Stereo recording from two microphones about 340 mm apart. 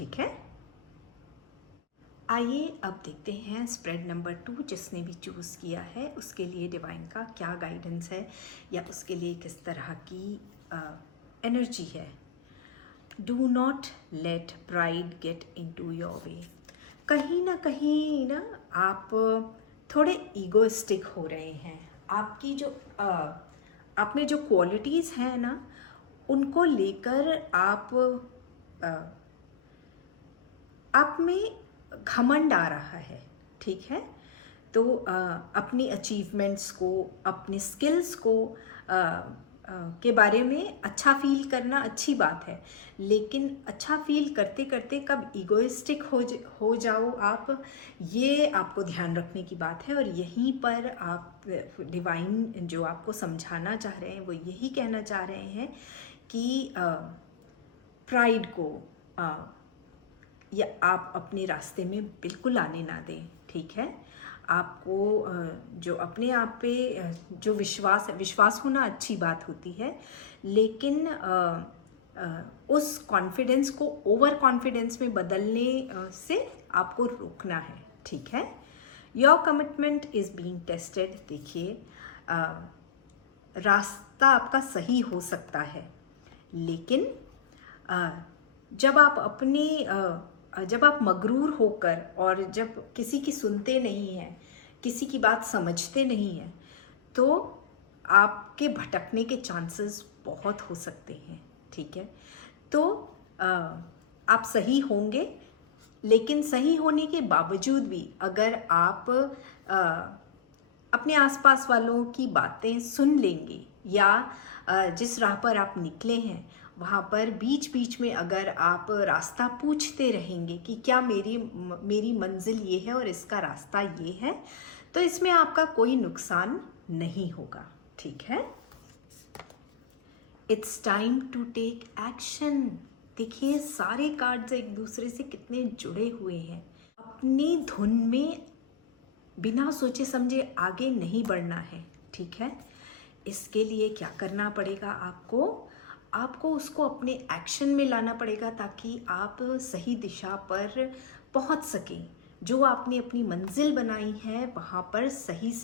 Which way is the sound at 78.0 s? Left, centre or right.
Left.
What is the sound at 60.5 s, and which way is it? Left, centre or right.
A woman's voice, left.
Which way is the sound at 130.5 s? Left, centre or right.
Left.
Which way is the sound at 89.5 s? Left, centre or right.
Left.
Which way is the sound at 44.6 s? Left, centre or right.
Left.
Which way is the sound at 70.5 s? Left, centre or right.
Left.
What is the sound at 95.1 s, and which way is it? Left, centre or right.
A woman's voice, left.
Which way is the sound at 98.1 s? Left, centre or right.
Left.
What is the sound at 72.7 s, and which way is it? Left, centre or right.
Speech, left.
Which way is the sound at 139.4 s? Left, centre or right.
Left.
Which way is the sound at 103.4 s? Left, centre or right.
Left.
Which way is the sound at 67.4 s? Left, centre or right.
Left.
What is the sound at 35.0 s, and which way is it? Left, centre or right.
A woman's voice, left.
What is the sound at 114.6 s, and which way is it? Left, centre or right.
A woman's voice, left.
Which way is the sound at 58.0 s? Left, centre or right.
Left.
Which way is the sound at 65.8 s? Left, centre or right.
Left.